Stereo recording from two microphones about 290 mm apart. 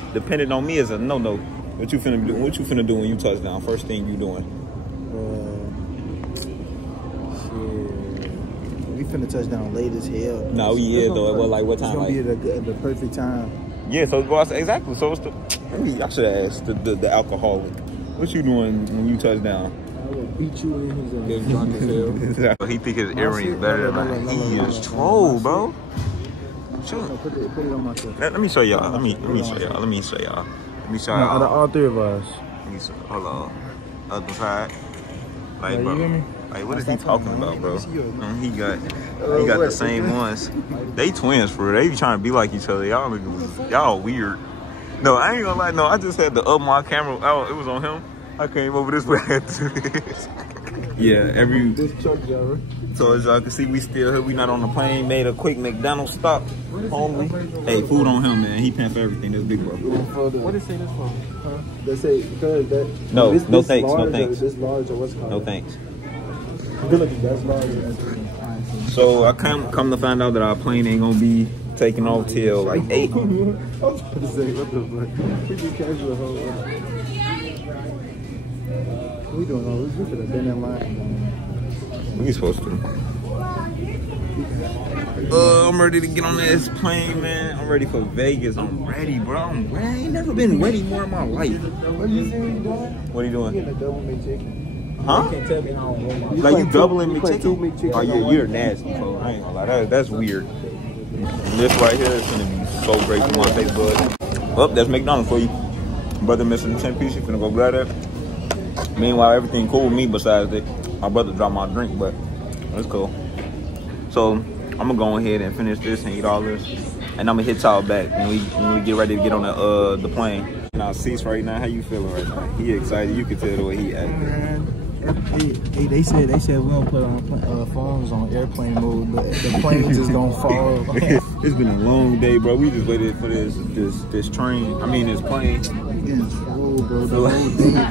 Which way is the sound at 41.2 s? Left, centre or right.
Centre.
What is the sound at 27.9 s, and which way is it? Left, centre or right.
A man's voice, centre.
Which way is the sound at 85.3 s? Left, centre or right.
Centre.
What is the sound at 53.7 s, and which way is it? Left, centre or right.
Speech, left.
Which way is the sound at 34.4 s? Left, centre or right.
Centre.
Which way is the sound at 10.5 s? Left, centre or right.
Right.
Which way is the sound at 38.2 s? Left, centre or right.
Centre.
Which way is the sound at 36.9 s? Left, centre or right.
Centre.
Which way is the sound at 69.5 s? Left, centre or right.
Centre.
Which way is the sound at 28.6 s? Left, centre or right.
Left.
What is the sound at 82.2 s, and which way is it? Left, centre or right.
Speech, centre.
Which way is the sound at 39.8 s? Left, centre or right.
Centre.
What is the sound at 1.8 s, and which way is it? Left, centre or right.
Speech, right.